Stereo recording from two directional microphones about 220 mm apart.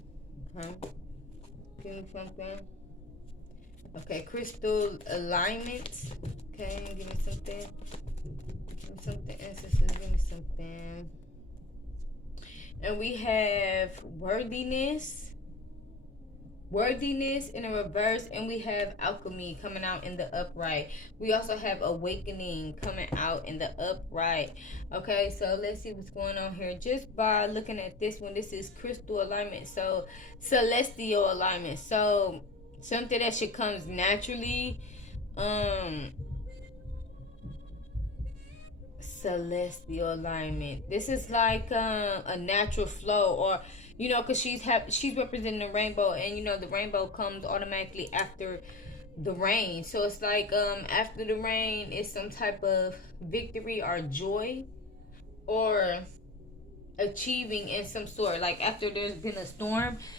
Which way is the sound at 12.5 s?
35° left (ahead or behind).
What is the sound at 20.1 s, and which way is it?
Speech, 35° left (ahead or behind).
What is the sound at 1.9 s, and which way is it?
A woman's voice, 30° left (ahead or behind).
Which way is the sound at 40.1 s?
35° left (ahead or behind).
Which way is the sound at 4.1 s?
40° left (ahead or behind).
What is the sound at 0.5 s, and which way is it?
A woman's voice, 30° left (ahead or behind).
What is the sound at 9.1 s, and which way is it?
A woman's voice, 35° left (ahead or behind).